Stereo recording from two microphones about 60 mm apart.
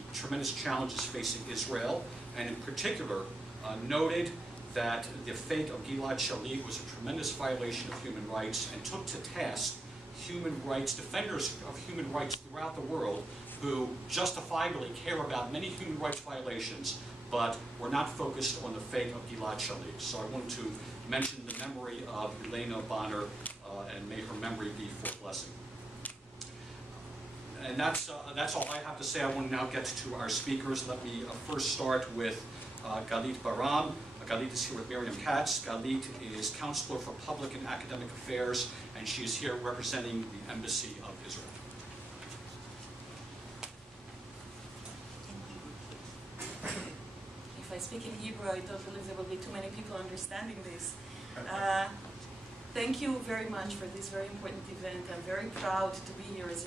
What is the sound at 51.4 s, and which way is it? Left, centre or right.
A woman's voice, centre.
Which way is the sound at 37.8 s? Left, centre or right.
Centre.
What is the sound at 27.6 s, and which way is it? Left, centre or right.
A man's voice, centre.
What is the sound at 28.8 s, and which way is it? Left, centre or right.
A man's voice, centre.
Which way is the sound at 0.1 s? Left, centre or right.
Centre.